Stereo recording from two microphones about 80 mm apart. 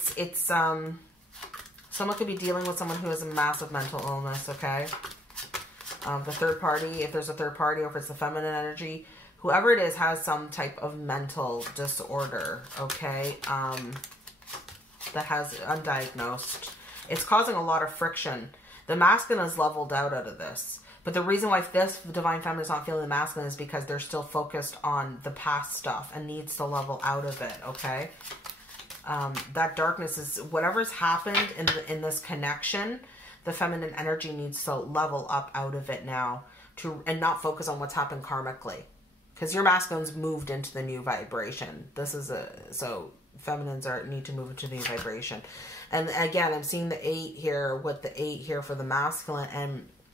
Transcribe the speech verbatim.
it's, um, someone could be dealing with someone who has a massive mental illness, okay? Um, the third party, if there's a third party, or if it's the feminine energy, whoever it is has some type of mental disorder, okay? Um, that has undiagnosed. It's causing a lot of friction. The masculine is leveled out out of this. But the reason why this divine feminine is not feeling the masculine is because they're still focused on the past stuff and needs to level out of it, okay? Um, that darkness is, whatever's happened in, the, in this connection, the feminine energy needs to level up out of it now to and not focus on what's happened karmically. Because your masculines moved into the new vibration. This is a, so feminines are need to move into the new vibration. And again, I'm seeing the eight here with the eight here for the masculine, and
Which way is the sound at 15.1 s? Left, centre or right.
Left.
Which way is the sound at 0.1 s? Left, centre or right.
Left.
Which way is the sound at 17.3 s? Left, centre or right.
Left.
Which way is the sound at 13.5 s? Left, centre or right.
Left.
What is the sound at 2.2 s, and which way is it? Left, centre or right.
Speech, left.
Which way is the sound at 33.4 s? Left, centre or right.
Left.